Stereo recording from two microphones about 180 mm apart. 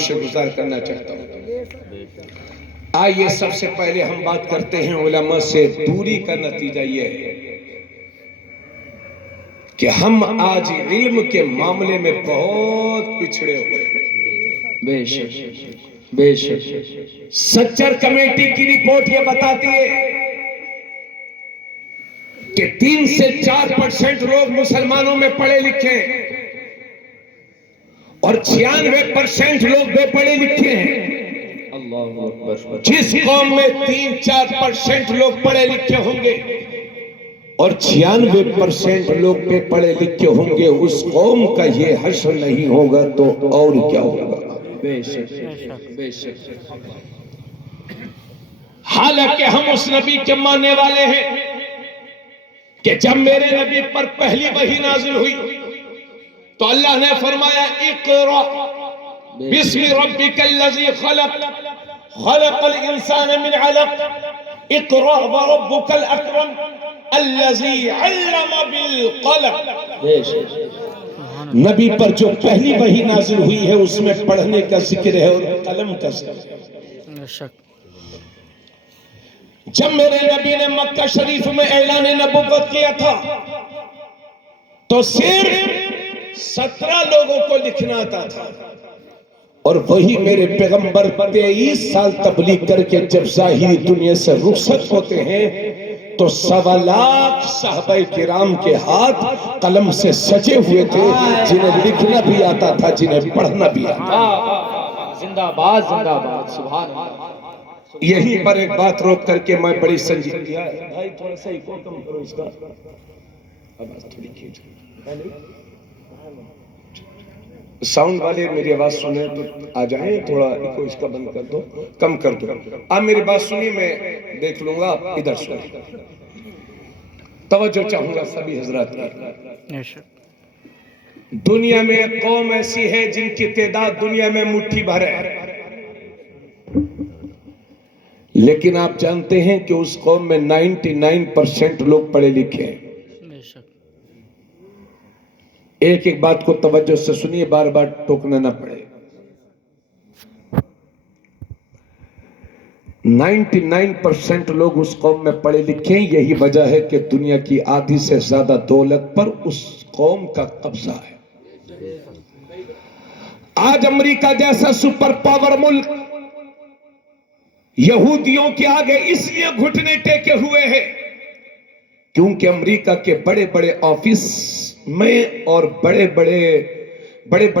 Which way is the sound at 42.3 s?
50° right (ahead or behind).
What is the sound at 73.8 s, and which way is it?
Music, 15° right (ahead or behind).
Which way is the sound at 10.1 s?
55° right (ahead or behind).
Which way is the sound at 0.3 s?
65° right (ahead or behind).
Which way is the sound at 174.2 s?
90° right.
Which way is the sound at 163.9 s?
90° right.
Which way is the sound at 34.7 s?
15° right (ahead or behind).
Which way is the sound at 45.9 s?
50° right (ahead or behind).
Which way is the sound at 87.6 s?
15° right (ahead or behind).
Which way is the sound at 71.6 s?
35° right (ahead or behind).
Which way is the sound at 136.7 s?
50° right (ahead or behind).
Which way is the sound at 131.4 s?
50° right (ahead or behind).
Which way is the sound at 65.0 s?
35° right (ahead or behind).